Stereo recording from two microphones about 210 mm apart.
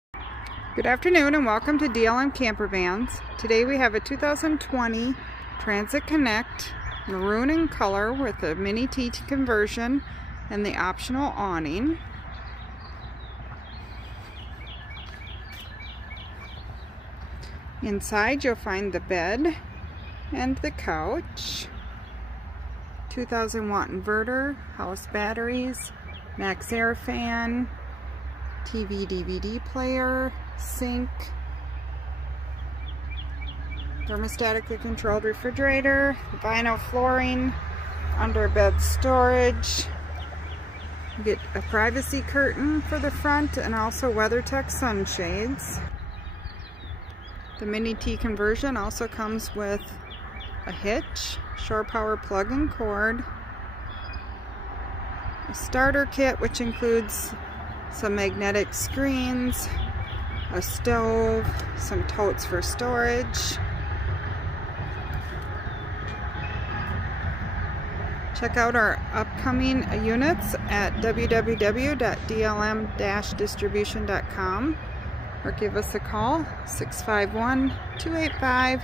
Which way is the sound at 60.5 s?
Centre (ahead or behind).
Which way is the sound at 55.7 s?
Centre (ahead or behind).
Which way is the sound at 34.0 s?
15° right (ahead or behind).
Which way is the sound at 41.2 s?
10° left (ahead or behind).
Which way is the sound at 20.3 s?
5° left (ahead or behind).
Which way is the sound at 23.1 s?
10° right (ahead or behind).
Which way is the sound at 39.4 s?
5° left (ahead or behind).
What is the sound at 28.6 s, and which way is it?
Speech, 20° right (ahead or behind).